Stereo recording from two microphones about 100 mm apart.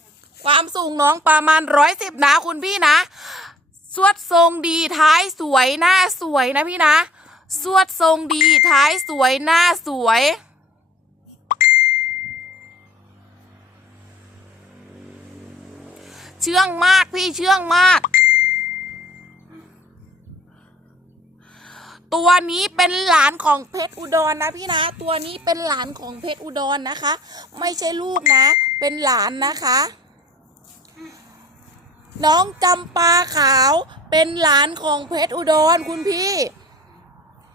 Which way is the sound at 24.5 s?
40° right (ahead or behind).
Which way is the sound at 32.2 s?
45° right (ahead or behind).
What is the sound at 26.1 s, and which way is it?
A woman's voice, 55° right (ahead or behind).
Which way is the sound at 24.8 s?
65° right (ahead or behind).